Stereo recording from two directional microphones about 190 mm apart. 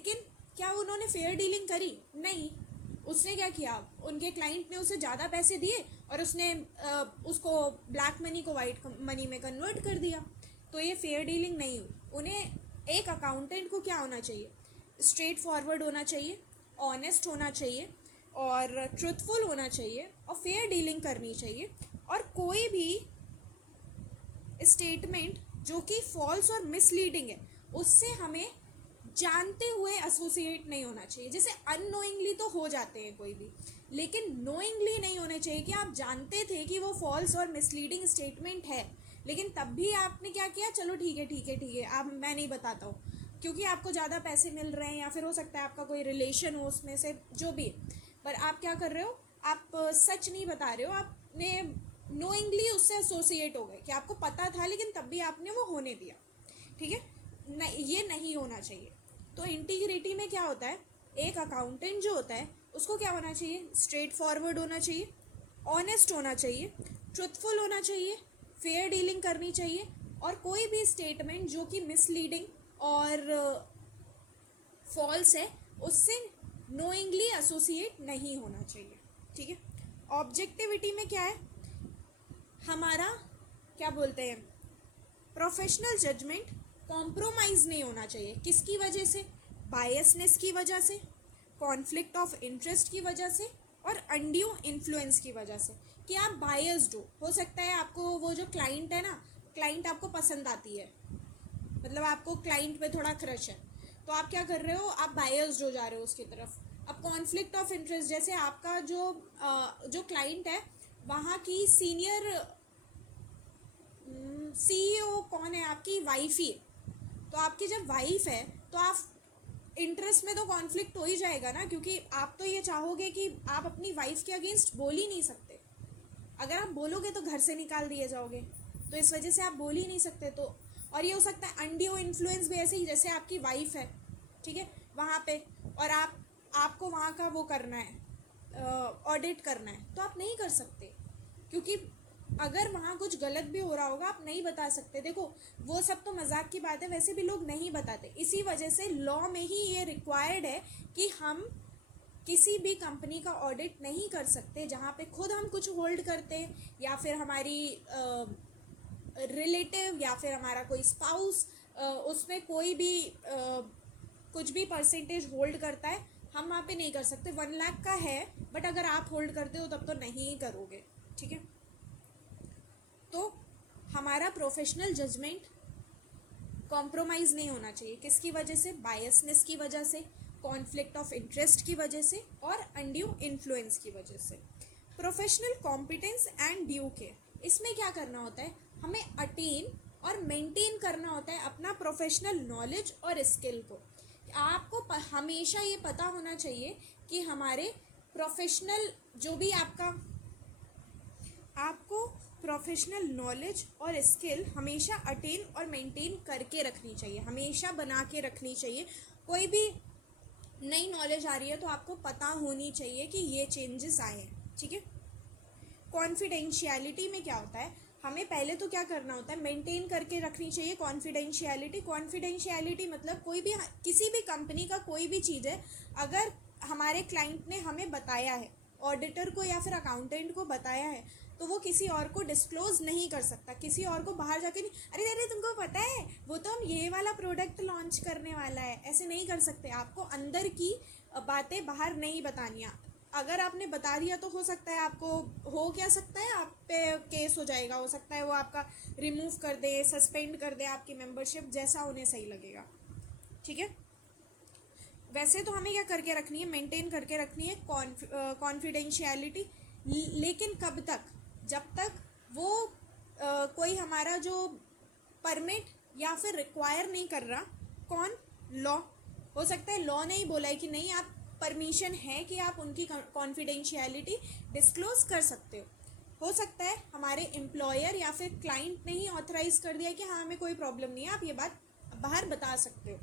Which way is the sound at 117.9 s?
20° left (ahead or behind).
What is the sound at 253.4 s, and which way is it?
A woman's voice, centre (ahead or behind).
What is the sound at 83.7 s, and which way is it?
A woman's voice, 15° left (ahead or behind).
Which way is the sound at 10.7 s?
10° left (ahead or behind).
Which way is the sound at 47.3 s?
15° left (ahead or behind).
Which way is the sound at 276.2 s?
10° left (ahead or behind).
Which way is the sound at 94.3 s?
20° left (ahead or behind).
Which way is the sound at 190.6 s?
20° left (ahead or behind).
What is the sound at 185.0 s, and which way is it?
A woman's voice, 15° left (ahead or behind).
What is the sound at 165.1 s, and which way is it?
A woman's voice, 10° left (ahead or behind).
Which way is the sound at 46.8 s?
15° left (ahead or behind).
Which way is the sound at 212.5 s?
20° left (ahead or behind).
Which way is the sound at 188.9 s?
15° left (ahead or behind).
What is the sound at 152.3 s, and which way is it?
A woman's voice, 15° left (ahead or behind).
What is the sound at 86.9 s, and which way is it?
A woman's voice, 25° left (ahead or behind).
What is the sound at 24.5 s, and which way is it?
A woman's voice, 15° left (ahead or behind).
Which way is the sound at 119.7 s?
15° left (ahead or behind).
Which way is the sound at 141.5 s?
15° left (ahead or behind).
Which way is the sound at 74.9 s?
20° left (ahead or behind).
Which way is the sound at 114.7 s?
20° left (ahead or behind).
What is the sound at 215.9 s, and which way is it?
A woman's voice, 15° left (ahead or behind).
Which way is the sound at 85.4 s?
15° left (ahead or behind).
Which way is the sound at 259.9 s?
15° left (ahead or behind).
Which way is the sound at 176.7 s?
20° left (ahead or behind).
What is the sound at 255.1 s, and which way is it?
A woman's voice, 15° left (ahead or behind).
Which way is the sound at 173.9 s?
20° left (ahead or behind).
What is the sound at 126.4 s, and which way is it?
A woman's voice, 15° left (ahead or behind).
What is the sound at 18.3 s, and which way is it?
A woman's voice, 5° left (ahead or behind).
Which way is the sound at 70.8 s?
20° left (ahead or behind).